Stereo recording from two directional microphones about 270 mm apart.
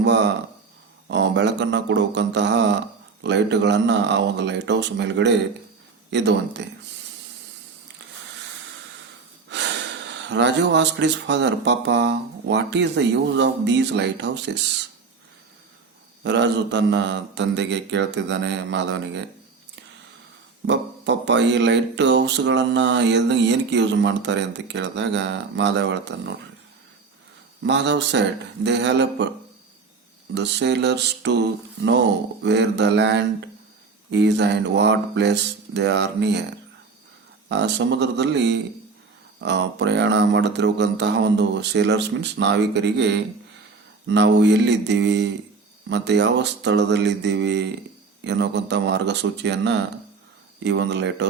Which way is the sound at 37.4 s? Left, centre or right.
Right.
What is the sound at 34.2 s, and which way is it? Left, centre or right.
Speech, right.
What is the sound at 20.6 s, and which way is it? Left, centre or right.
Speech, right.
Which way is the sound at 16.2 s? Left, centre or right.
Right.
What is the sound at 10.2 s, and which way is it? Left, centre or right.
Speech, right.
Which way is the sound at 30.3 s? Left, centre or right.
Right.